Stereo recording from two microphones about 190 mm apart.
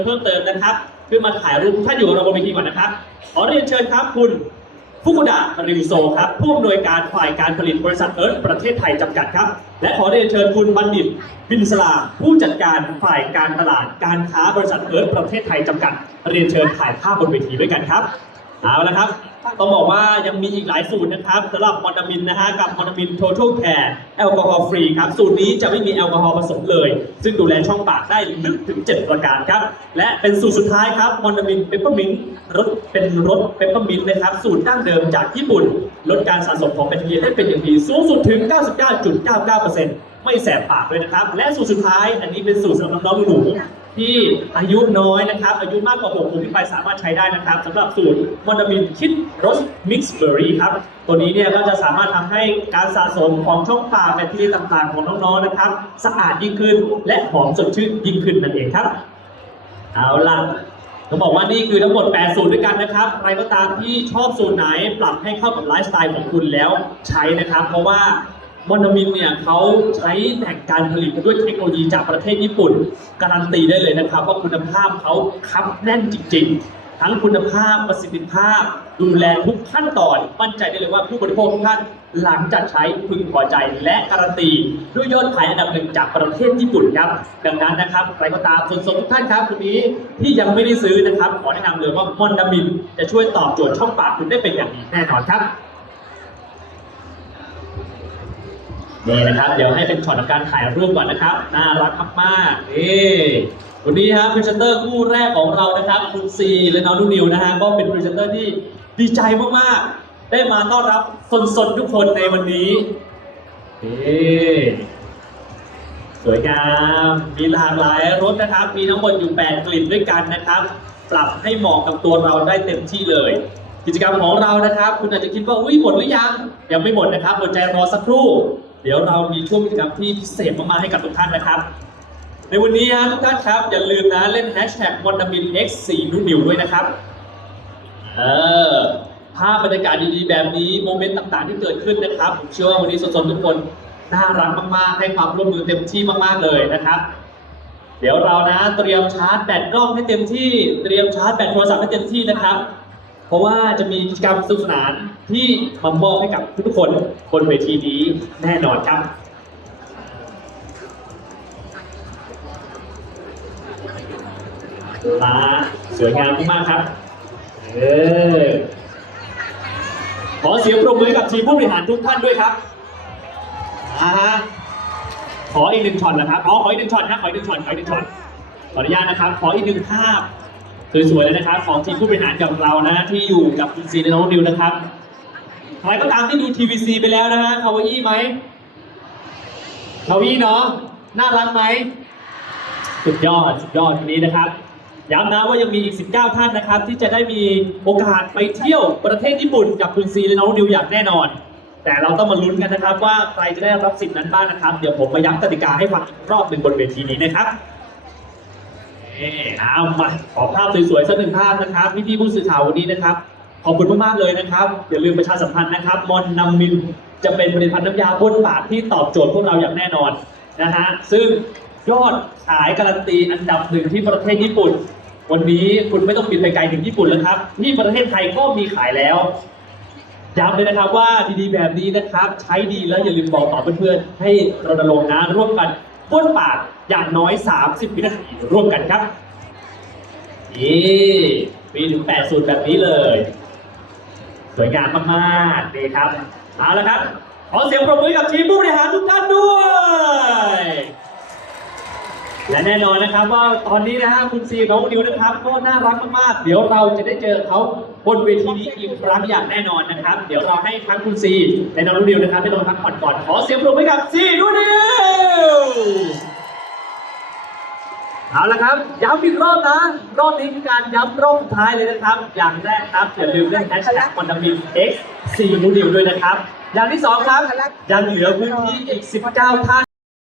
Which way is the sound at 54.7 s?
30° right (ahead or behind).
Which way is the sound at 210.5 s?
35° right (ahead or behind).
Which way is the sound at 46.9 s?
40° right (ahead or behind).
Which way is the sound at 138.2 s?
35° right (ahead or behind).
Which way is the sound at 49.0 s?
40° right (ahead or behind).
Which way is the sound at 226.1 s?
45° right (ahead or behind).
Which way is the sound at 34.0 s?
35° right (ahead or behind).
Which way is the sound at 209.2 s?
35° right (ahead or behind).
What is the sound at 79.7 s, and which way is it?
Speech, 35° right (ahead or behind).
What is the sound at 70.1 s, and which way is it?
Speech, 35° right (ahead or behind).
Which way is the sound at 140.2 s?
35° right (ahead or behind).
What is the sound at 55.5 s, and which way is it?
A woman's voice, 45° right (ahead or behind).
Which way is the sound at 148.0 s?
35° right (ahead or behind).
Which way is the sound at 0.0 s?
35° right (ahead or behind).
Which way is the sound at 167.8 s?
35° right (ahead or behind).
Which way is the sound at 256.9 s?
40° right (ahead or behind).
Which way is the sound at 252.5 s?
40° right (ahead or behind).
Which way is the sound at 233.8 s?
35° right (ahead or behind).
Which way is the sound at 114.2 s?
35° right (ahead or behind).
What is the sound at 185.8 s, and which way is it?
A man's voice, 40° right (ahead or behind).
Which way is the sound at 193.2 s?
45° right (ahead or behind).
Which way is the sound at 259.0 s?
35° right (ahead or behind).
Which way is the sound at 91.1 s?
35° right (ahead or behind).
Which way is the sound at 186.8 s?
35° right (ahead or behind).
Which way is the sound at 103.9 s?
30° right (ahead or behind).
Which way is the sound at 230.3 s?
35° right (ahead or behind).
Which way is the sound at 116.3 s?
35° right (ahead or behind).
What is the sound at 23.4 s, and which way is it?
A man's voice, 35° right (ahead or behind).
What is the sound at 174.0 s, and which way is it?
A man's voice, 35° right (ahead or behind).